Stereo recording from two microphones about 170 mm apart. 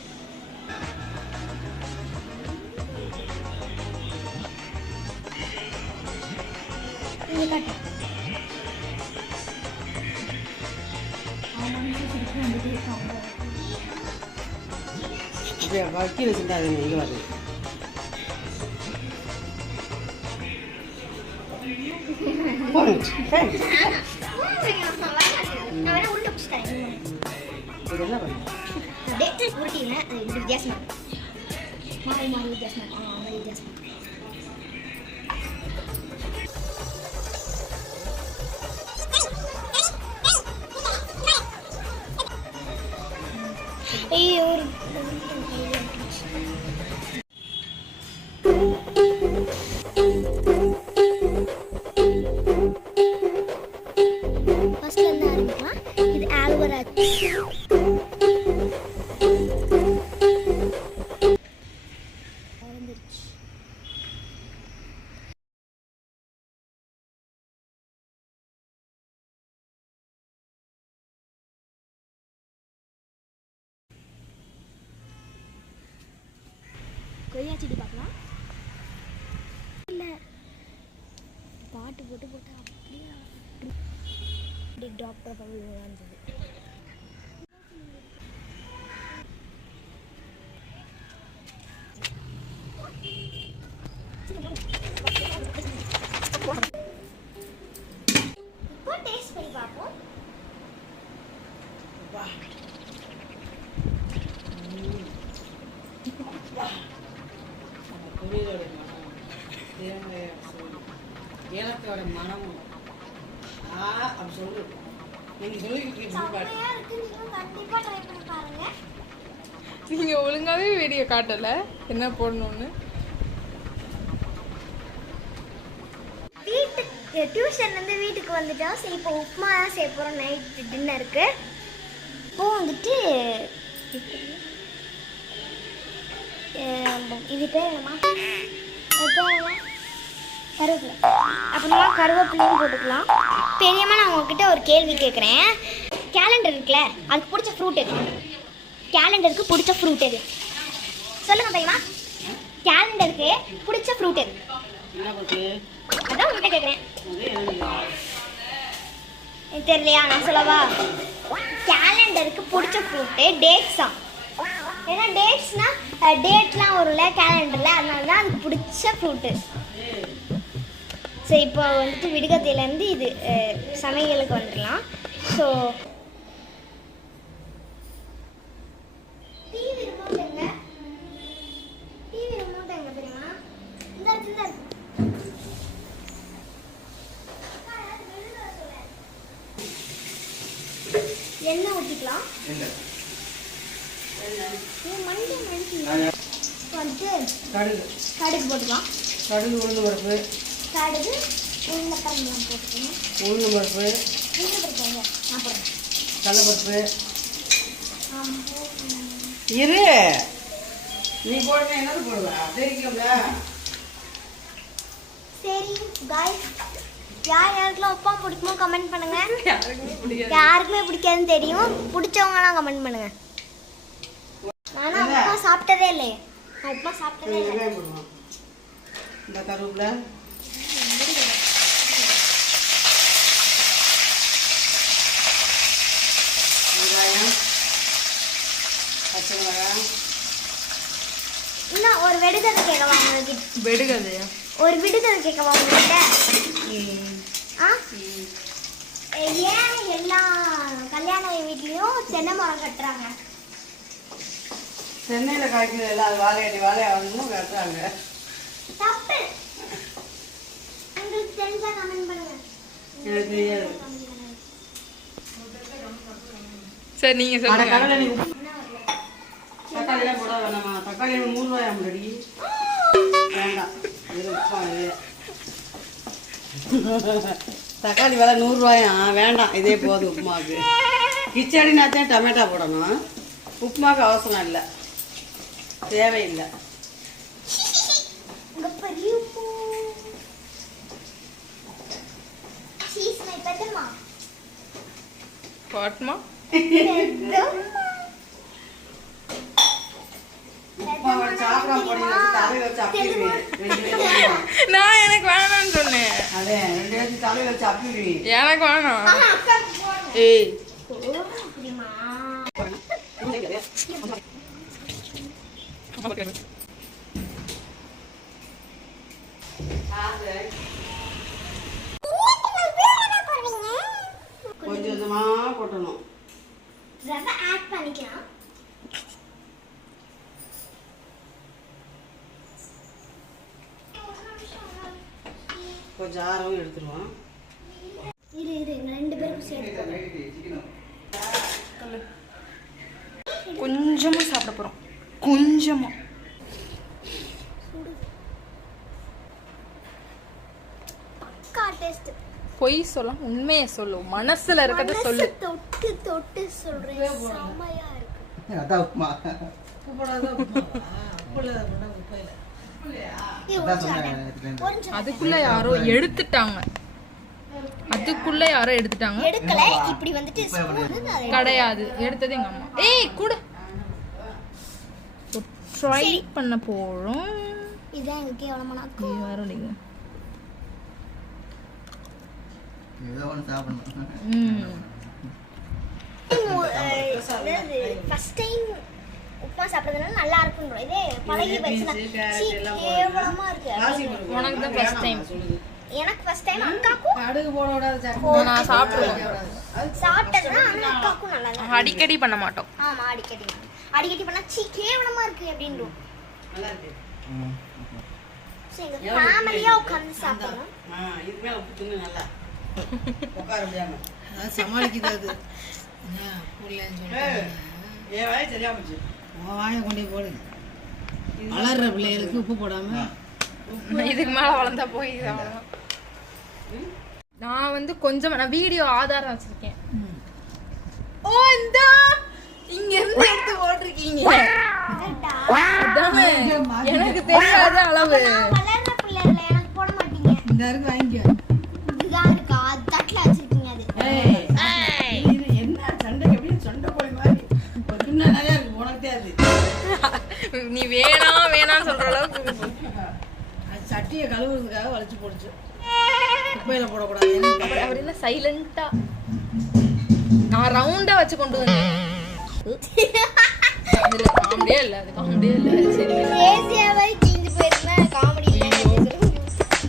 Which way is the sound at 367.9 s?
Centre (ahead or behind).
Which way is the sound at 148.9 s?
10° left (ahead or behind).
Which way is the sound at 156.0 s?
Centre (ahead or behind).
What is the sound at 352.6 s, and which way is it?
A woman's voice, 20° left (ahead or behind).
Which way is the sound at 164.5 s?
Centre (ahead or behind).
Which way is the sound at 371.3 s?
Centre (ahead or behind).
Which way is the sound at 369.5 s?
40° left (ahead or behind).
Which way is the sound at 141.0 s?
Centre (ahead or behind).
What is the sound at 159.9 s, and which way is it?
Speech, 10° right (ahead or behind).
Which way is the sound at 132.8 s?
Centre (ahead or behind).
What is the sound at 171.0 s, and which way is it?
A woman's voice, 5° left (ahead or behind).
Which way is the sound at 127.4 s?
10° right (ahead or behind).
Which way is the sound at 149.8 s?
40° left (ahead or behind).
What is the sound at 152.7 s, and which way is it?
Speech, 5° right (ahead or behind).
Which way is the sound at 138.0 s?
Centre (ahead or behind).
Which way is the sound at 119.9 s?
10° left (ahead or behind).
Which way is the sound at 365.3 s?
20° left (ahead or behind).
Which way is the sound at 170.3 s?
Centre (ahead or behind).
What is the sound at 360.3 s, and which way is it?
A woman's voice, 15° left (ahead or behind).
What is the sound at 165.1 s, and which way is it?
A child's voice, 15° right (ahead or behind).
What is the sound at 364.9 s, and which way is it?
A woman's voice, 10° left (ahead or behind).